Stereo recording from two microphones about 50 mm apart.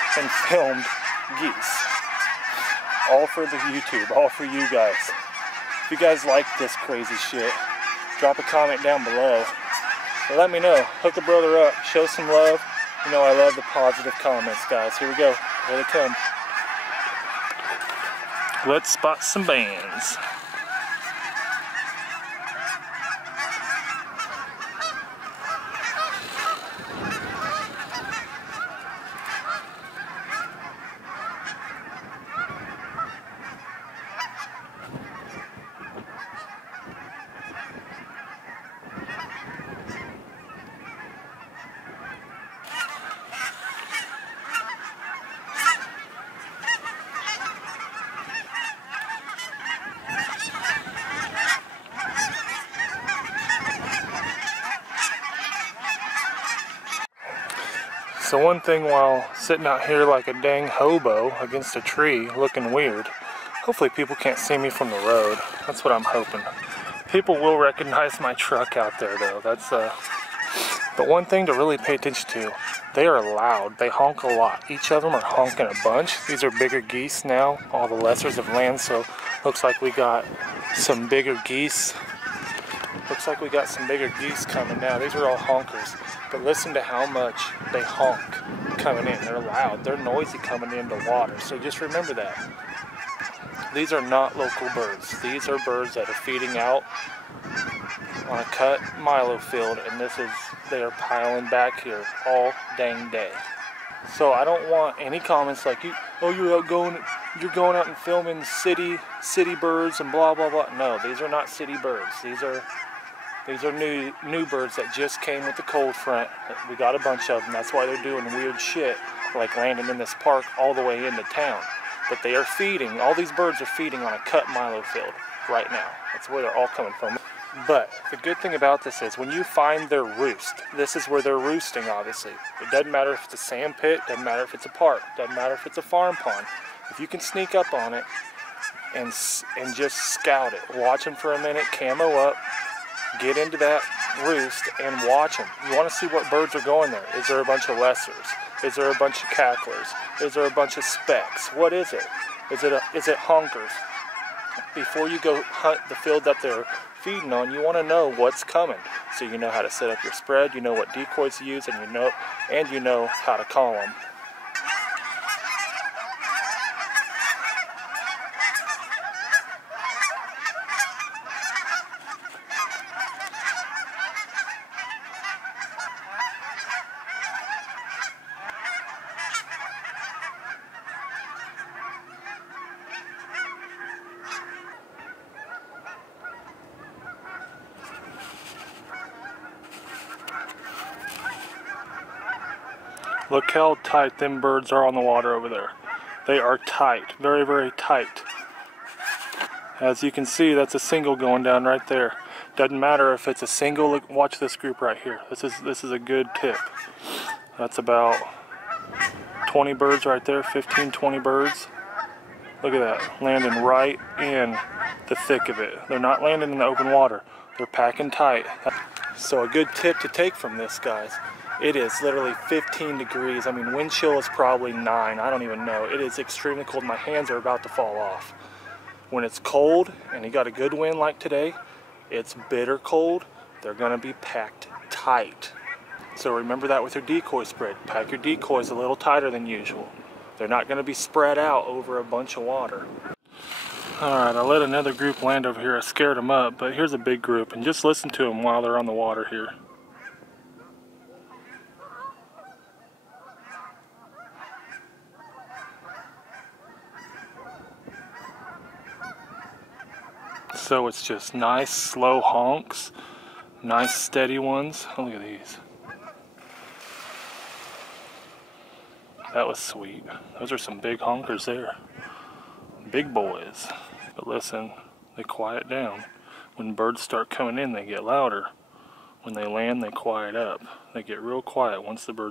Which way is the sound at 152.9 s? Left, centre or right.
Centre.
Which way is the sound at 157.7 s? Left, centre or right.
Centre.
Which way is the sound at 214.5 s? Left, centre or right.
Centre.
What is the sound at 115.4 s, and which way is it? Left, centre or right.
Fowl, centre.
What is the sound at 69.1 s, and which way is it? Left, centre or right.
Goose, centre.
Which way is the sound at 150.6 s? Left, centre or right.
Centre.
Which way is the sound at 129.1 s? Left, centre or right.
Centre.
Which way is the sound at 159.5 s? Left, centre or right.
Centre.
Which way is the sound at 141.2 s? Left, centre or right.
Centre.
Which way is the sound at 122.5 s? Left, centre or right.
Centre.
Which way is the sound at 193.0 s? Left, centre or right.
Centre.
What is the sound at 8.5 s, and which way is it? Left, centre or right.
Speech, centre.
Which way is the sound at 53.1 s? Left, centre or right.
Centre.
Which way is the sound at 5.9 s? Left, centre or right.
Centre.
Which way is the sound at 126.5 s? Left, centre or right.
Centre.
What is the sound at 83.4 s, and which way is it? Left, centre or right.
Speech, centre.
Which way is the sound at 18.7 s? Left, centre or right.
Centre.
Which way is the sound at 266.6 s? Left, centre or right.
Centre.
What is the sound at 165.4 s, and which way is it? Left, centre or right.
Goose, centre.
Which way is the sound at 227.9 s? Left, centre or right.
Centre.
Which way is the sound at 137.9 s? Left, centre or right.
Centre.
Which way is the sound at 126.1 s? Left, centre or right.
Left.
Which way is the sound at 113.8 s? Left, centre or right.
Centre.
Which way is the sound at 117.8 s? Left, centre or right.
Centre.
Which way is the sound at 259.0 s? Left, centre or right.
Centre.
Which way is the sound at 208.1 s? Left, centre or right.
Left.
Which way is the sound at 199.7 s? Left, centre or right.
Centre.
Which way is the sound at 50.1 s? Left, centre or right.
Centre.